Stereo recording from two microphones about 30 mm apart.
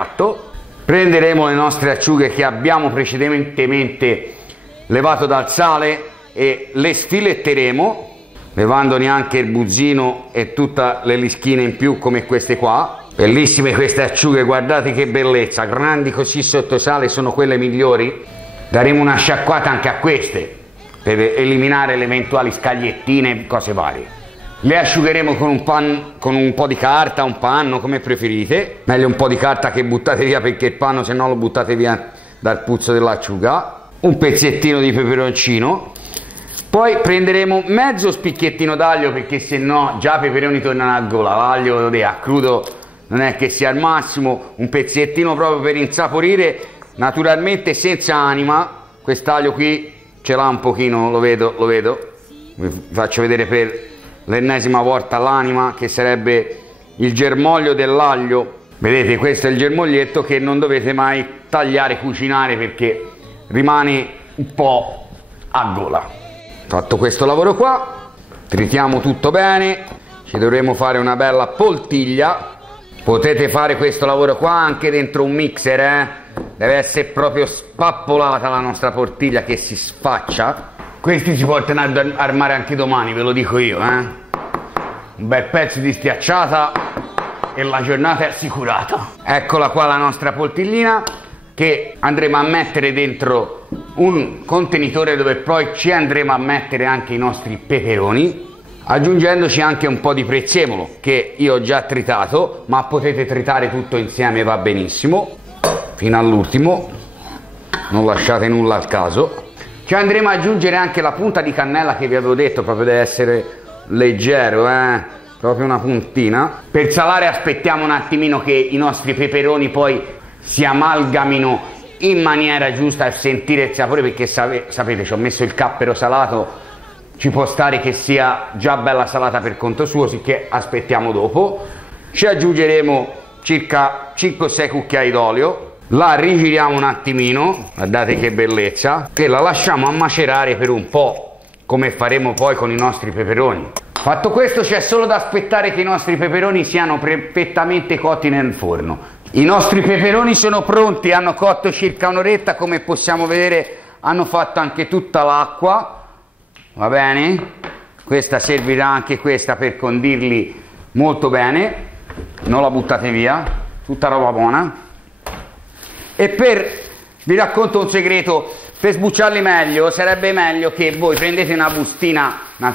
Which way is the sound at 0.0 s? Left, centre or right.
Right.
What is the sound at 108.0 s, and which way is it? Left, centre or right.
A man's voice, right.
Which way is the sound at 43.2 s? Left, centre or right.
Right.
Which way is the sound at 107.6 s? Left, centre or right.
Right.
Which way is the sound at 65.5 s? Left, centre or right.
Right.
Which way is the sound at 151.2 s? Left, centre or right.
Right.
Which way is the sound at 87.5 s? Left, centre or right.
Right.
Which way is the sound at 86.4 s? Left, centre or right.
Right.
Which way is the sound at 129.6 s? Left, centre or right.
Right.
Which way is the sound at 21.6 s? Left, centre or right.
Right.